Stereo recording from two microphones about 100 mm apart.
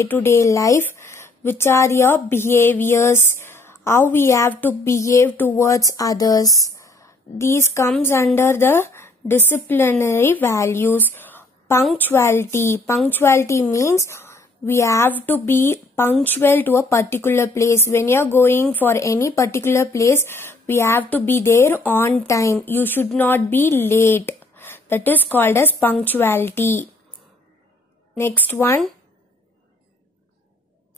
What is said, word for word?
day-to-day life, which are your behaviors, how we have to behave towards others. These comes under the disciplinary values. Punctuality. Punctuality means we have to be punctual to a particular place. When you are going for any particular place, we have to be there on time. You should not be late. That is called as punctuality. Next one.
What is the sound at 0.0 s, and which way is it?
A woman's voice, 25° left (ahead or behind).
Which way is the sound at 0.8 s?
20° left (ahead or behind).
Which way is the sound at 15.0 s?
20° left (ahead or behind).